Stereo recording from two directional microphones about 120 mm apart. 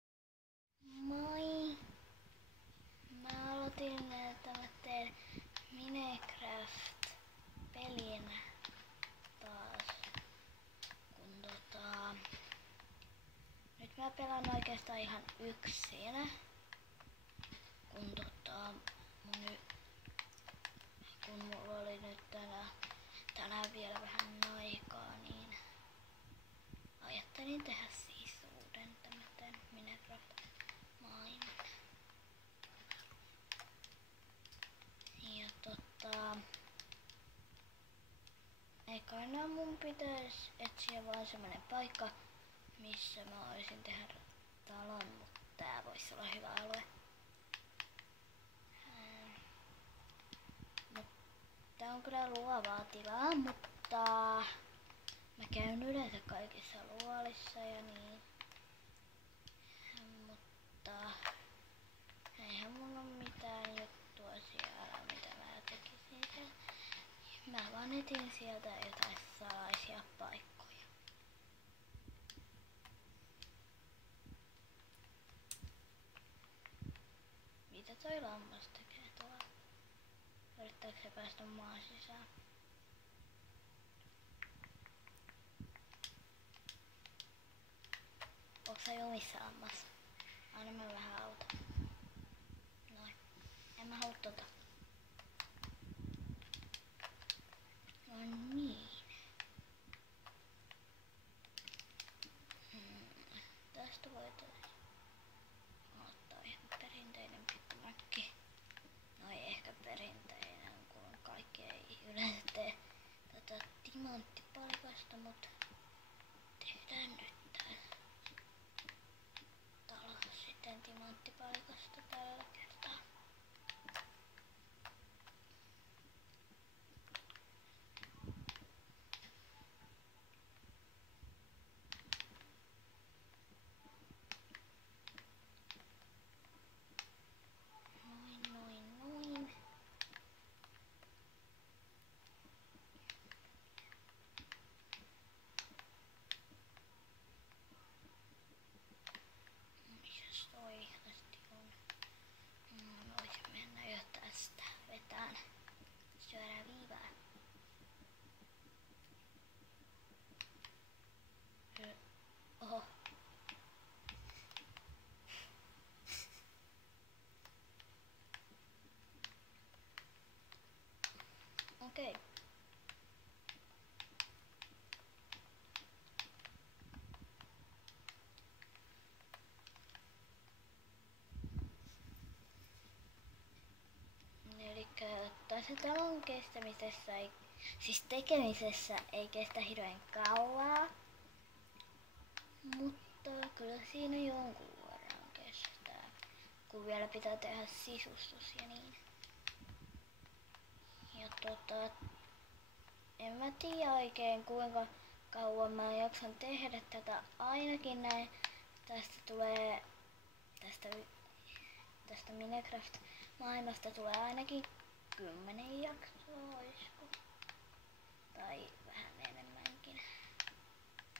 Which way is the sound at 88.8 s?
65° right (ahead or behind).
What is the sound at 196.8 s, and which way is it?
Speech, 90° right.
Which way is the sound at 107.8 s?
80° right.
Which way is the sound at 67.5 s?
65° right (ahead or behind).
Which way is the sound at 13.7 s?
70° right (ahead or behind).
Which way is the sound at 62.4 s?
60° right (ahead or behind).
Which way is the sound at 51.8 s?
65° right (ahead or behind).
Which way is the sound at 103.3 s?
75° right (ahead or behind).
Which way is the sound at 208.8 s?
80° right.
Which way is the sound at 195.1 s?
90° right.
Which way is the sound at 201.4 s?
90° right.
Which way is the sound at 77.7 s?
55° right (ahead or behind).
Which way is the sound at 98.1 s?
70° right (ahead or behind).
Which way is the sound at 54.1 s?
55° right (ahead or behind).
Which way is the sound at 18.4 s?
60° right (ahead or behind).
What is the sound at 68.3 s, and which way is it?
A woman's voice, 70° right (ahead or behind).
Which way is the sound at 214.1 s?
90° right.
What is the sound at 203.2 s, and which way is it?
A woman's voice, 90° right.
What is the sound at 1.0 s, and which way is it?
Whale vocalization, 90° right.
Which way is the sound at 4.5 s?
60° right (ahead or behind).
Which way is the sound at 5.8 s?
70° right (ahead or behind).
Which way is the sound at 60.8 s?
60° right (ahead or behind).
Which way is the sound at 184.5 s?
85° right.